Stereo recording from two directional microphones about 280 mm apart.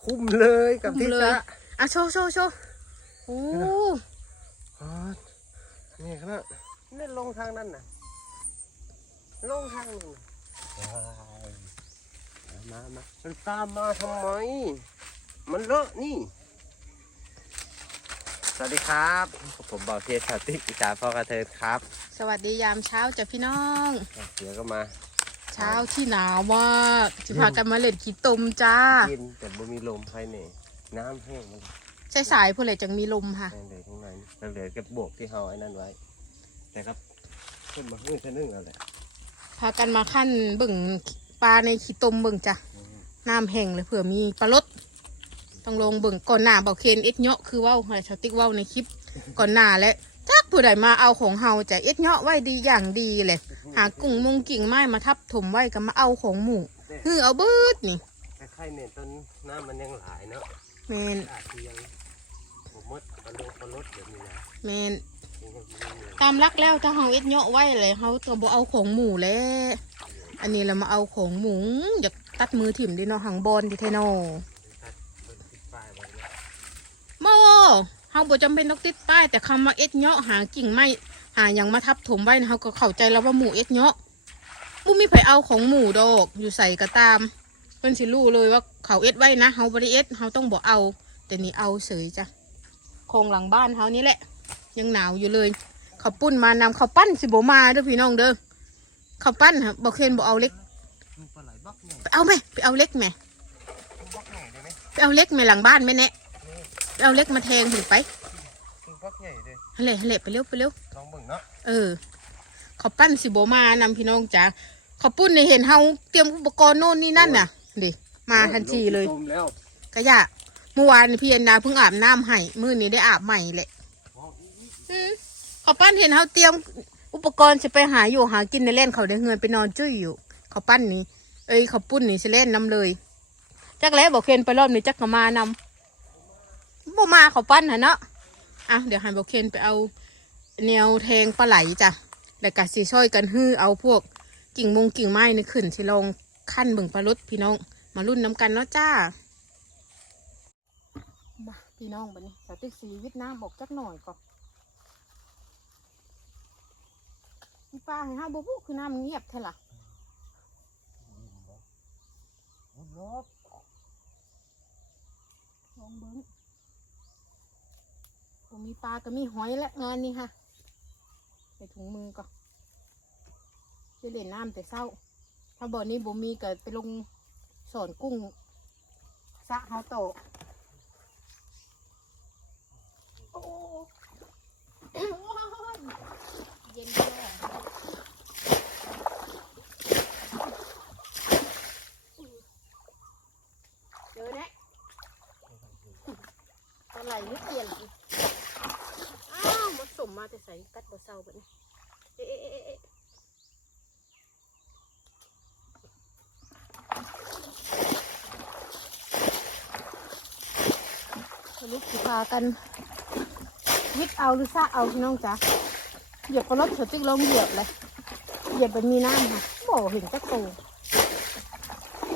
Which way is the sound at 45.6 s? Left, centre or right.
Centre.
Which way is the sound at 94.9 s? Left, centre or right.
Centre.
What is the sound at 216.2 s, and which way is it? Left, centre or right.
Speech, centre.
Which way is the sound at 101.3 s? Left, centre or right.
Centre.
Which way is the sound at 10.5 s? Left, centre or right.
Centre.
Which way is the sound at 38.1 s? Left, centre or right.
Left.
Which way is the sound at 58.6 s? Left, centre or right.
Centre.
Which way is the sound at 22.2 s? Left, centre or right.
Centre.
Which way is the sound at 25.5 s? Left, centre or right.
Centre.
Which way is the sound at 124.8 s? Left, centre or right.
Right.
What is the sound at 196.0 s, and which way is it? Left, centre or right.
Rowboat, centre.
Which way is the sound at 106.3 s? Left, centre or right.
Centre.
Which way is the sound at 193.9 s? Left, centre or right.
Centre.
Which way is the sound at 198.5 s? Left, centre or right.
Centre.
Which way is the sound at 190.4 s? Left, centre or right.
Centre.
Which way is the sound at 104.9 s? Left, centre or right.
Centre.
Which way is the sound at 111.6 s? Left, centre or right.
Centre.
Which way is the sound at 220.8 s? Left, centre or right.
Left.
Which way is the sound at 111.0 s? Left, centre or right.
Centre.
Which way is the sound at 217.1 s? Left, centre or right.
Left.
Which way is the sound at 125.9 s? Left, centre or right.
Centre.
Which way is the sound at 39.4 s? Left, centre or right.
Centre.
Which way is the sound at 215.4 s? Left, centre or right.
Left.